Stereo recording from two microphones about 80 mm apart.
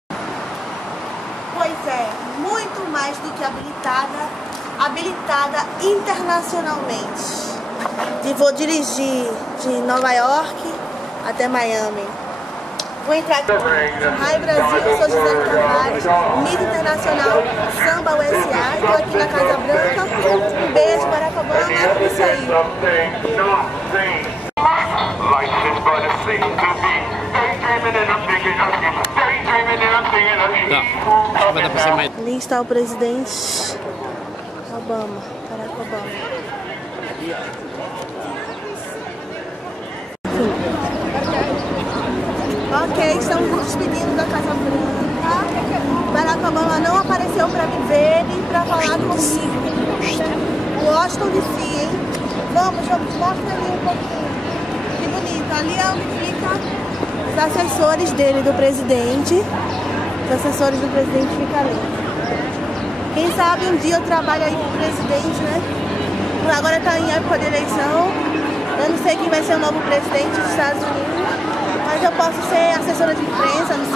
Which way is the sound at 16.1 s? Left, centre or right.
Centre.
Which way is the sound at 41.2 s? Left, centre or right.
Centre.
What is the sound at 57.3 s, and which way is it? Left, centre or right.
A woman's voice, centre.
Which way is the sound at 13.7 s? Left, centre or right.
Left.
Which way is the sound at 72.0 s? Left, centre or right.
Centre.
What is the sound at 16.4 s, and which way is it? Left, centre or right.
Speech, centre.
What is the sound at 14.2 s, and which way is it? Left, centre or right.
Speech, centre.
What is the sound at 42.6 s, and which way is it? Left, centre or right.
Speech, centre.